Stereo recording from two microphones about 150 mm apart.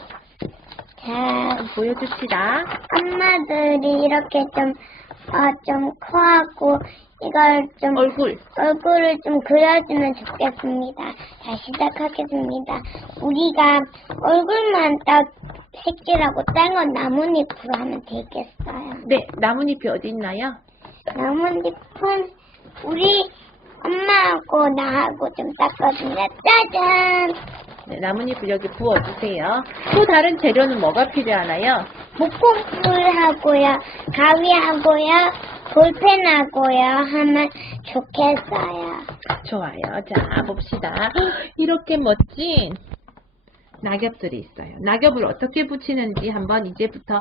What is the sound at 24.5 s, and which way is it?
Speech, centre (ahead or behind).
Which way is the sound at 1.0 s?
Centre (ahead or behind).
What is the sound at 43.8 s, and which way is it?
A woman's voice, 65° right (ahead or behind).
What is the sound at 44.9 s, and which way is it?
Speech, 80° right.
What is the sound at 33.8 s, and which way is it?
Speech, 5° right (ahead or behind).